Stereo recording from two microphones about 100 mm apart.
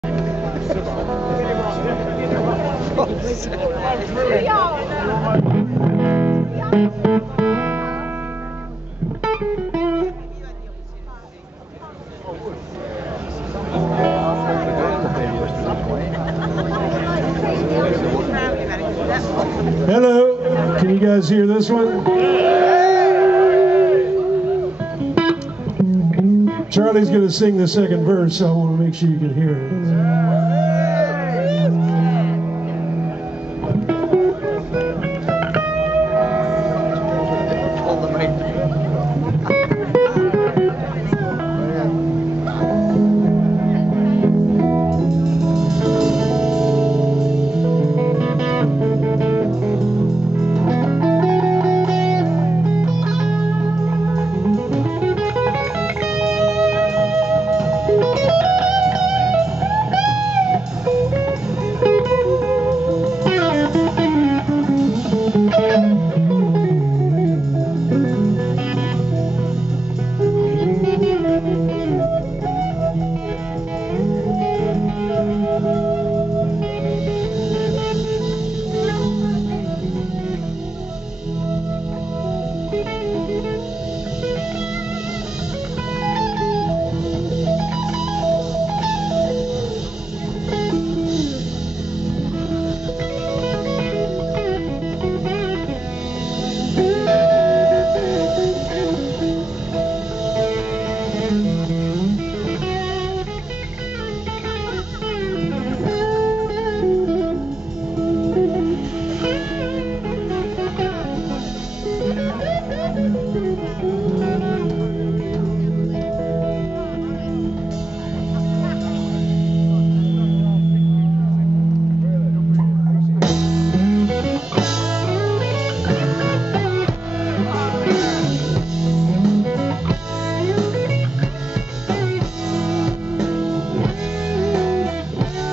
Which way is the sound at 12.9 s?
15° right (ahead or behind).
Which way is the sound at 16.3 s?
15° right (ahead or behind).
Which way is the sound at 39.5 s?
10° right (ahead or behind).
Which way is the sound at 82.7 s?
10° right (ahead or behind).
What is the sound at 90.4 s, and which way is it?
Music, 5° right (ahead or behind).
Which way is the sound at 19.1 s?
10° right (ahead or behind).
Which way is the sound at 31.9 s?
15° right (ahead or behind).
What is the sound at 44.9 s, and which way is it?
Music, 5° right (ahead or behind).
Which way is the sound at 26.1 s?
10° right (ahead or behind).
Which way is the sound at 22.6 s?
20° right (ahead or behind).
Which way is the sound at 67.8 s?
5° right (ahead or behind).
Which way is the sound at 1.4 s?
10° right (ahead or behind).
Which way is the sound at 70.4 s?
15° right (ahead or behind).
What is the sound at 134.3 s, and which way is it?
Music, 5° right (ahead or behind).